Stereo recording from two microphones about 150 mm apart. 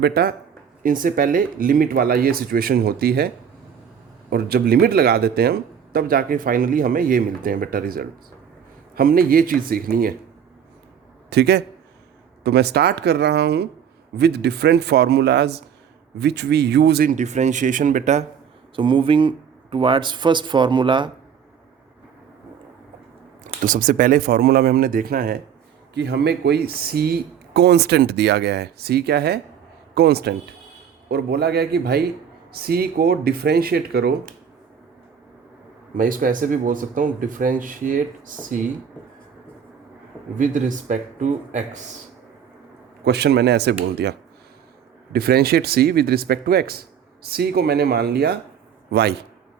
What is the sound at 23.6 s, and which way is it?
Speech, 65° right (ahead or behind).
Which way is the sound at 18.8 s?
35° right (ahead or behind).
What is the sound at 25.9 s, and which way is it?
Speech, 90° right.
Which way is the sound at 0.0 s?
90° right.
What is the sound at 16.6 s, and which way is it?
Speech, 90° right.